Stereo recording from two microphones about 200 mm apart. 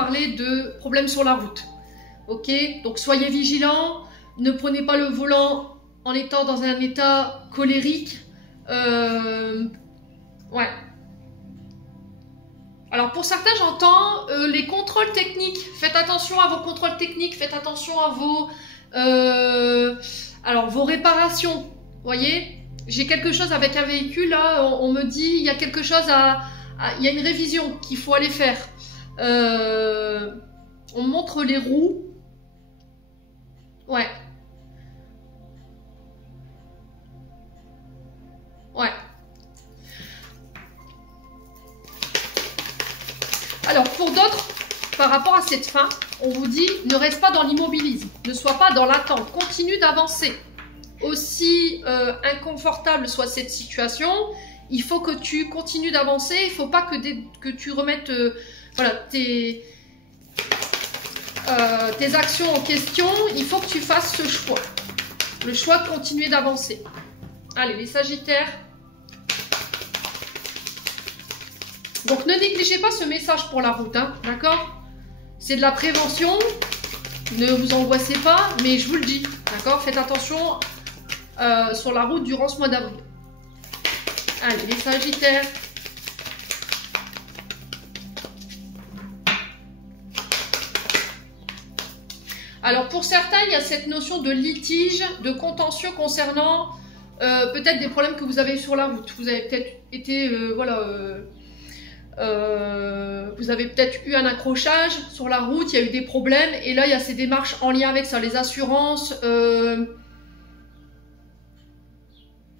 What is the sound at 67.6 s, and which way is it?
A woman's voice, 50° left (ahead or behind).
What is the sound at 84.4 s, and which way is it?
A woman's voice, 55° left (ahead or behind).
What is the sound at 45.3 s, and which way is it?
Speech, 55° left (ahead or behind).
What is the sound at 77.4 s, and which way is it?
A woman's voice, 55° left (ahead or behind).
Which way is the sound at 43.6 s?
55° left (ahead or behind).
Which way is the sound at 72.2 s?
50° left (ahead or behind).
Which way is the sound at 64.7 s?
40° left (ahead or behind).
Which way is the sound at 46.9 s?
50° left (ahead or behind).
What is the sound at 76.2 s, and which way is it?
A woman's voice, 50° left (ahead or behind).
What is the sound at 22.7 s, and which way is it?
A woman's voice, 50° left (ahead or behind).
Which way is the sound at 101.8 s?
50° left (ahead or behind).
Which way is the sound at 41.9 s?
35° left (ahead or behind).